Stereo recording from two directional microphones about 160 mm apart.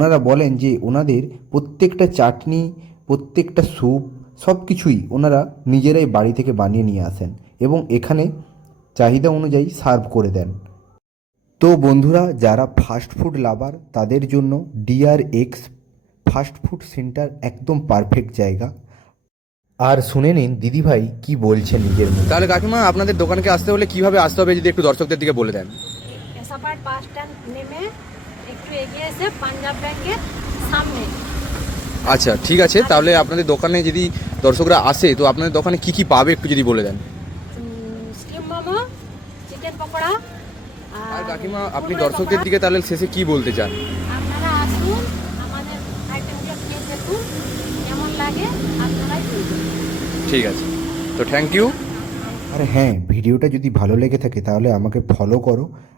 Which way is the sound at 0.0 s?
35° right (ahead or behind).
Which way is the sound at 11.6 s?
40° right (ahead or behind).